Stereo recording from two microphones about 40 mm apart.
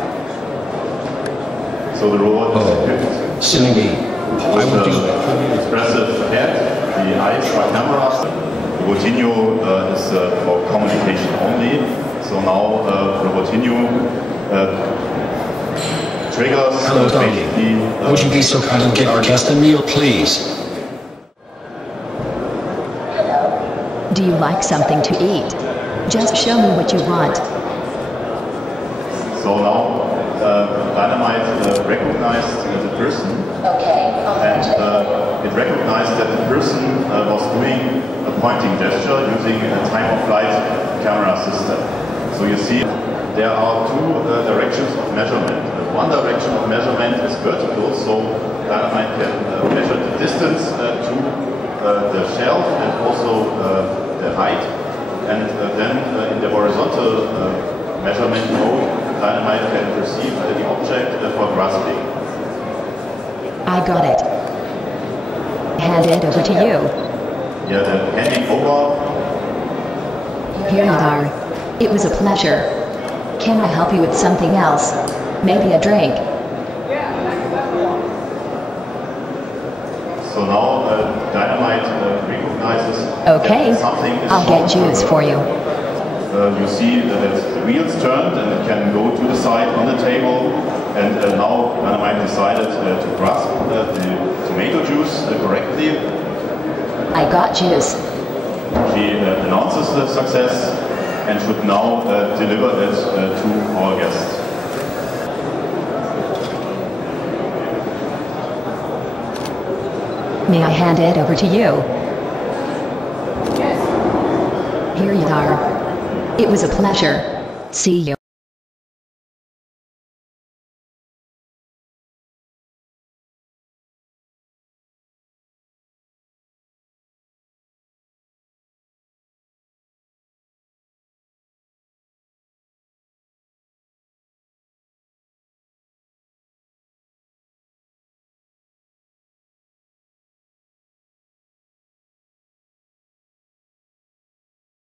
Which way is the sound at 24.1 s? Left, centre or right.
Centre.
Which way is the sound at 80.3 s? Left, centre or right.
Right.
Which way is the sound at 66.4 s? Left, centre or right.
Centre.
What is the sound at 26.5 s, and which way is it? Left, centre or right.
A woman's voice, centre.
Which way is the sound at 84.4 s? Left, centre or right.
Centre.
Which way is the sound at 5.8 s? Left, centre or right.
Right.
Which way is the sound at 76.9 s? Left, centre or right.
Centre.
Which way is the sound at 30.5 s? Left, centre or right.
Right.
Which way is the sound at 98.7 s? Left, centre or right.
Centre.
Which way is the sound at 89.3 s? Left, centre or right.
Centre.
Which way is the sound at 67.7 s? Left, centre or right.
Right.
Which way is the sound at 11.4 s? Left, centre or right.
Centre.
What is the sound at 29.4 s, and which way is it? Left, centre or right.
A man's voice, right.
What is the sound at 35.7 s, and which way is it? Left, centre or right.
A man's voice, right.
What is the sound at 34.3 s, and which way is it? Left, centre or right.
Speech, right.